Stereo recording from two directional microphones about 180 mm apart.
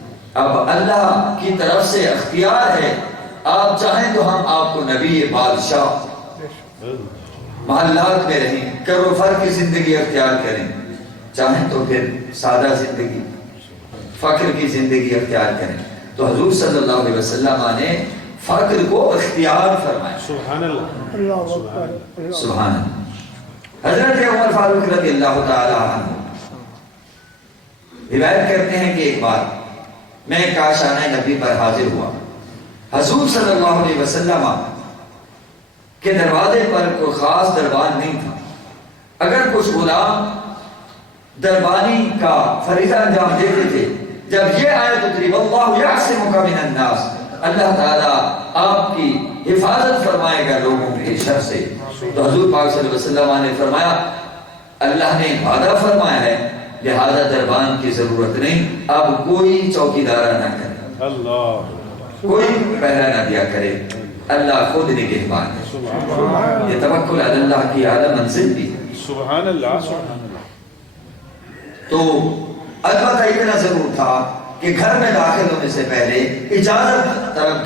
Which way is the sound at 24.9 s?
35° left (ahead or behind).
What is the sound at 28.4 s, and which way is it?
A man's voice, 15° left (ahead or behind).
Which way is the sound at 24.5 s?
15° left (ahead or behind).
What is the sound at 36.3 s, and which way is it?
A man's voice, centre (ahead or behind).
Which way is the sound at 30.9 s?
Centre (ahead or behind).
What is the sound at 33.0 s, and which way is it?
A man's voice, 15° left (ahead or behind).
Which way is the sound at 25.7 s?
15° left (ahead or behind).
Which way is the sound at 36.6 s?
20° left (ahead or behind).